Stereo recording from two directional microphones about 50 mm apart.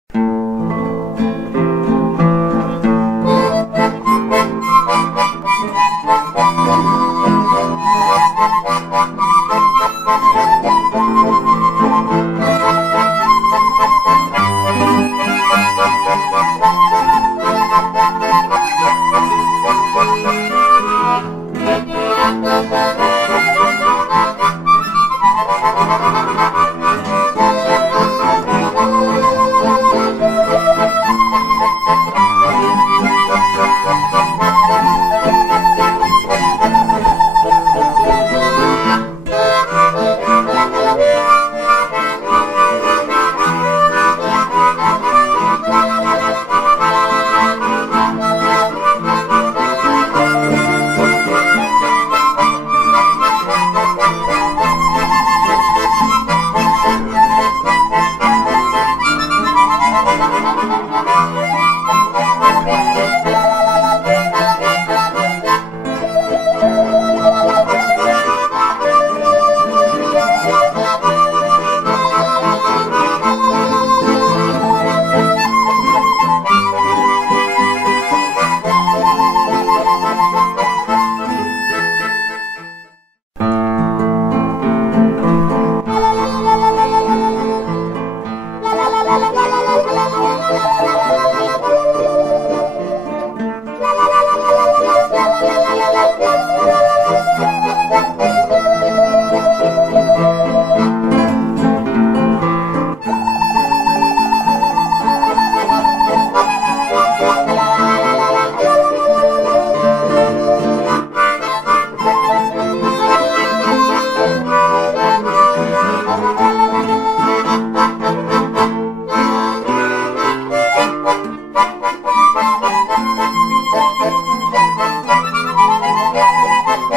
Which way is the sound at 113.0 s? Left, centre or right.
Centre.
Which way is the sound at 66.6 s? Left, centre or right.
Left.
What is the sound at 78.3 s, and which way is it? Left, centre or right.
Music, left.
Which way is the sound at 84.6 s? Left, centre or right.
Right.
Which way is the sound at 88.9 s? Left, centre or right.
Left.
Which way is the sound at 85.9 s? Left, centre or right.
Left.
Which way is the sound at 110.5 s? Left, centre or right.
Left.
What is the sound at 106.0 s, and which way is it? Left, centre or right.
Music, left.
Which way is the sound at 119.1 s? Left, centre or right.
Centre.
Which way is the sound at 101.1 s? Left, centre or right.
Right.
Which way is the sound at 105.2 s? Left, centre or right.
Centre.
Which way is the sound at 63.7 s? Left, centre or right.
Left.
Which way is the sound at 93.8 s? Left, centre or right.
Centre.